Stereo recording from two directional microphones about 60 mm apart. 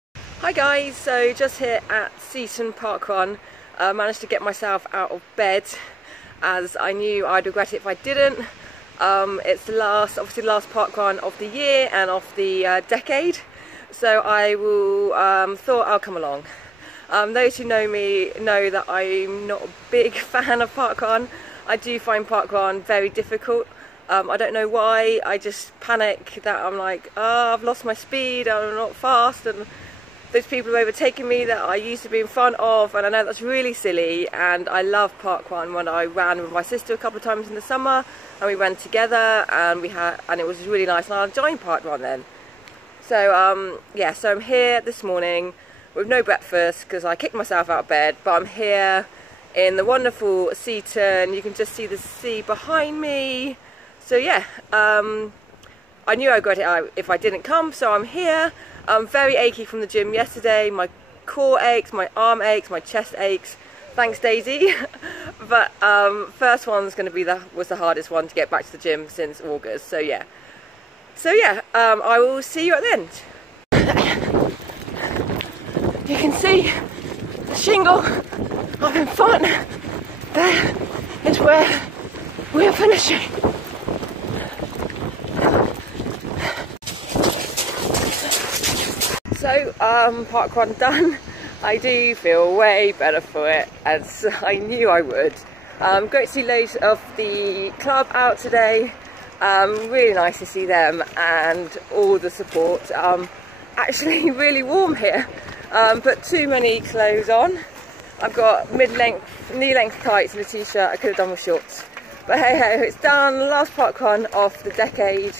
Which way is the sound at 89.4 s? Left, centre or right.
Left.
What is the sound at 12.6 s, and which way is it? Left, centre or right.
Speech, centre.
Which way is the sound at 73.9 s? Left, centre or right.
Right.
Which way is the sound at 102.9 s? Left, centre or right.
Left.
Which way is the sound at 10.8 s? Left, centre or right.
Left.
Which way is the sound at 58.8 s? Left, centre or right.
Left.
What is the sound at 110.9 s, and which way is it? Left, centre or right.
Speech, left.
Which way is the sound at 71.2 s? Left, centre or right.
Centre.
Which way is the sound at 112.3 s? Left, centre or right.
Left.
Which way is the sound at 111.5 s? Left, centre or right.
Left.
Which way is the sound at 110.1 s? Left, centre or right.
Left.